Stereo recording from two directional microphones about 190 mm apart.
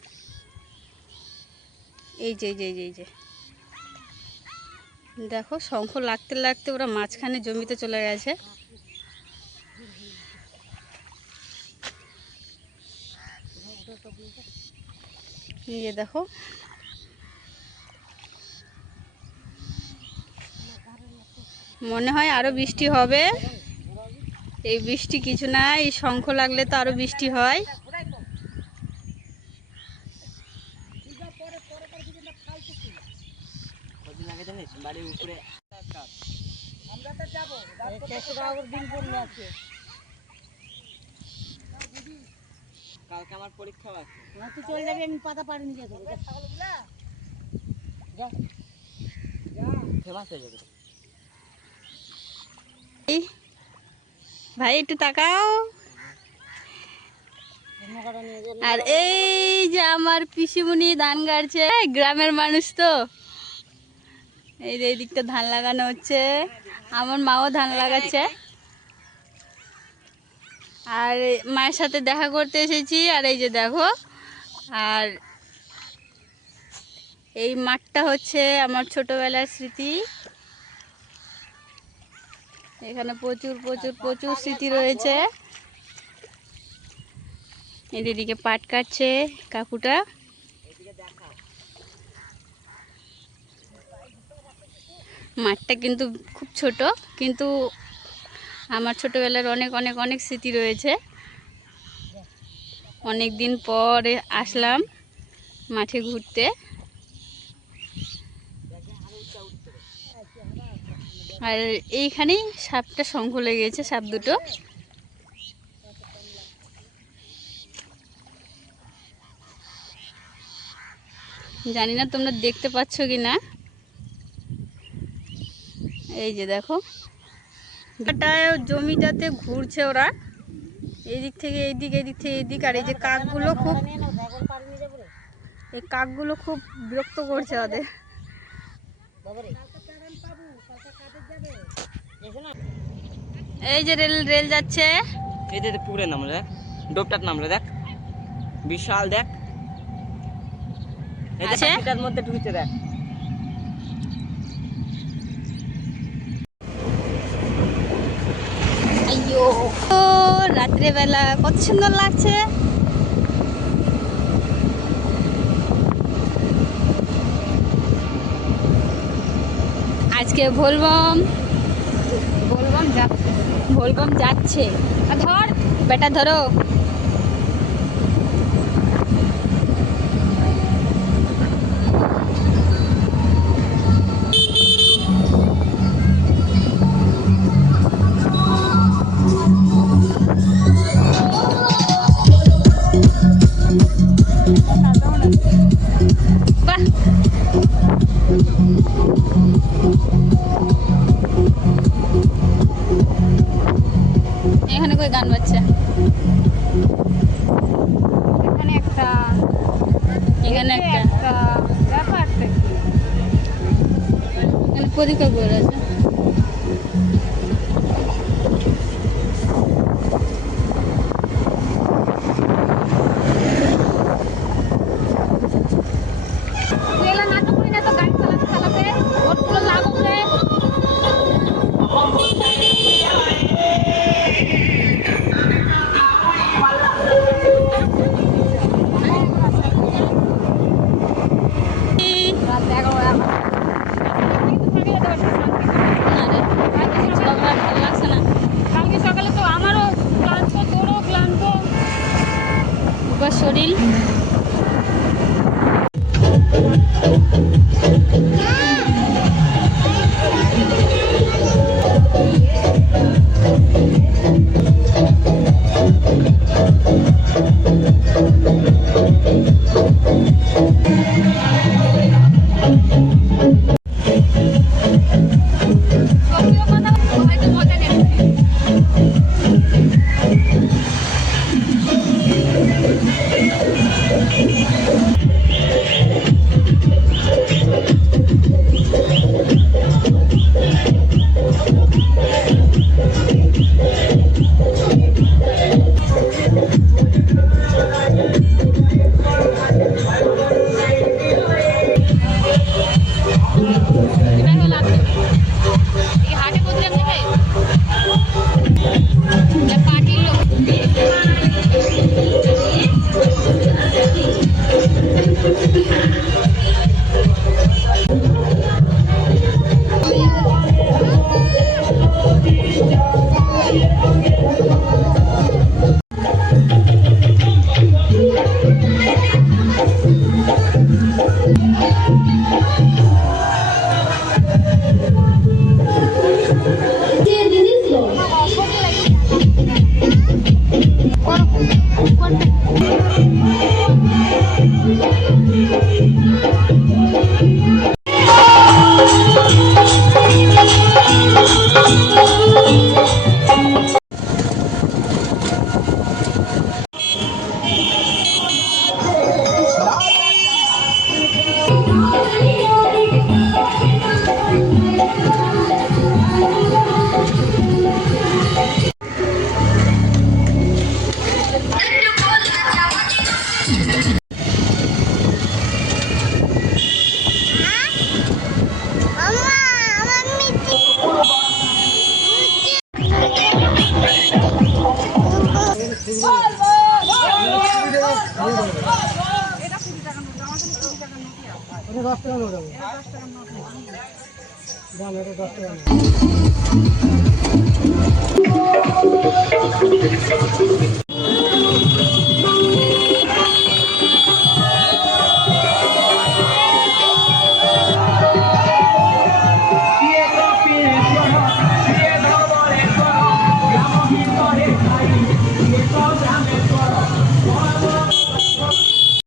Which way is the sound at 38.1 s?
30° right (ahead or behind).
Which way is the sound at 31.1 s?
45° right (ahead or behind).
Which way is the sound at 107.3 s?
10° right (ahead or behind).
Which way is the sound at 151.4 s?
5° left (ahead or behind).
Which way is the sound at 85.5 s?
40° left (ahead or behind).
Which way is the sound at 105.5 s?
10° right (ahead or behind).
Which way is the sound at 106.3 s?
5° left (ahead or behind).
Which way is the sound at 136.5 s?
10° left (ahead or behind).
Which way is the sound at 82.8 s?
15° right (ahead or behind).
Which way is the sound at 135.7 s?
15° right (ahead or behind).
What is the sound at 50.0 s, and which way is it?
Speech, 20° right (ahead or behind).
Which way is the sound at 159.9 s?
Centre (ahead or behind).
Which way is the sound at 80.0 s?
30° left (ahead or behind).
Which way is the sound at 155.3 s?
45° left (ahead or behind).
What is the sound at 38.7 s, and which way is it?
Speech, 50° right (ahead or behind).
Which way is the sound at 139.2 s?
40° right (ahead or behind).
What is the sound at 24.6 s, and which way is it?
Speech, centre (ahead or behind).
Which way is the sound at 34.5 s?
25° right (ahead or behind).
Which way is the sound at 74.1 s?
Centre (ahead or behind).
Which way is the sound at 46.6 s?
45° right (ahead or behind).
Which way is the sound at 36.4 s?
35° left (ahead or behind).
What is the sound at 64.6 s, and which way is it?
Female singing, 5° right (ahead or behind).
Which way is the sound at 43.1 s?
20° right (ahead or behind).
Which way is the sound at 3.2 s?
10° left (ahead or behind).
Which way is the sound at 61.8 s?
5° left (ahead or behind).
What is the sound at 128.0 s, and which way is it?
Speech, 10° right (ahead or behind).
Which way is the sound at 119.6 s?
20° left (ahead or behind).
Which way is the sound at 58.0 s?
20° right (ahead or behind).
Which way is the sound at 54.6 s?
10° right (ahead or behind).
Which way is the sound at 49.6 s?
40° right (ahead or behind).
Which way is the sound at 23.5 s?
40° right (ahead or behind).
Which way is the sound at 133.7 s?
40° right (ahead or behind).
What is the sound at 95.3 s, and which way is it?
Speech, 5° right (ahead or behind).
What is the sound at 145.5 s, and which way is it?
Speech, 45° left (ahead or behind).